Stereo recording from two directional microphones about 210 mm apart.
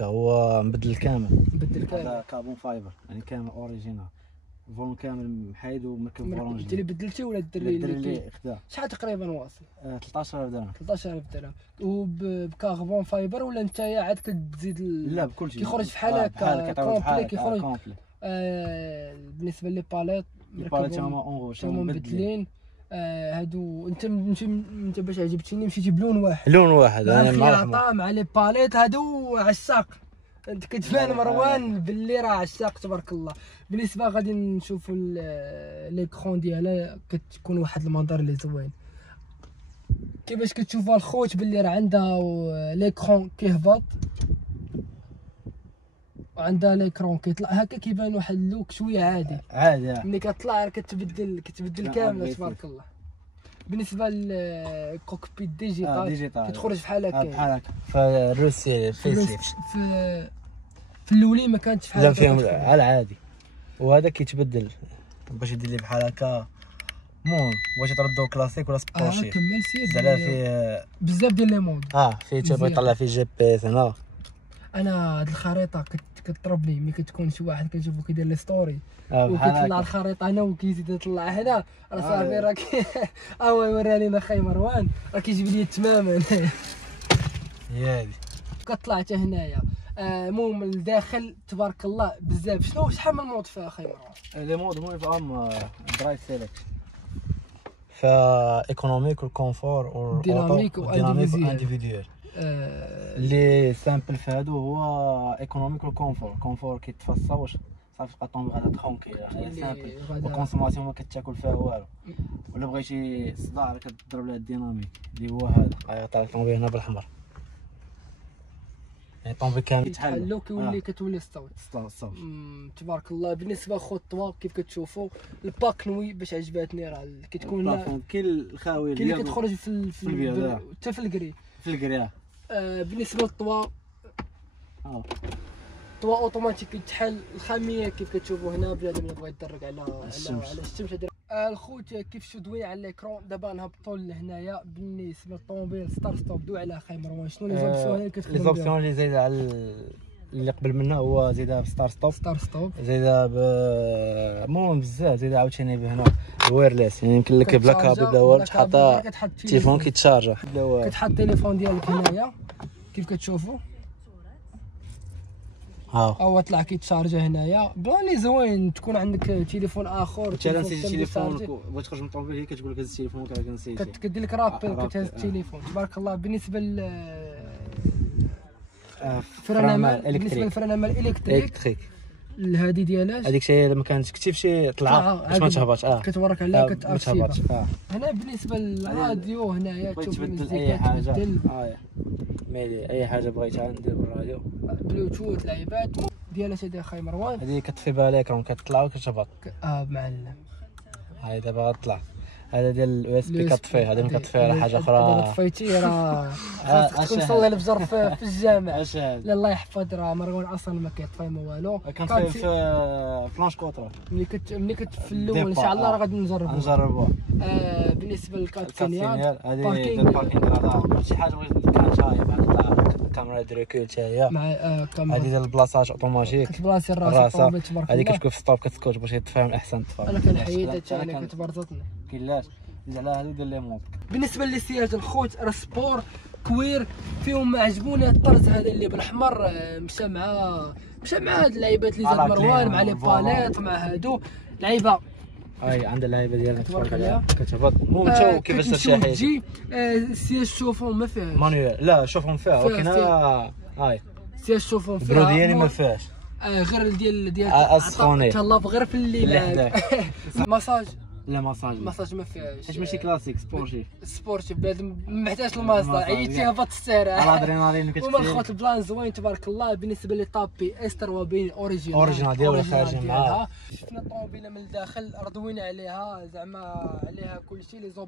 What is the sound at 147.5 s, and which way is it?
Mantra, 45° right (ahead or behind).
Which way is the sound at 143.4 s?
5° left (ahead or behind).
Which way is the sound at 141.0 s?
Centre (ahead or behind).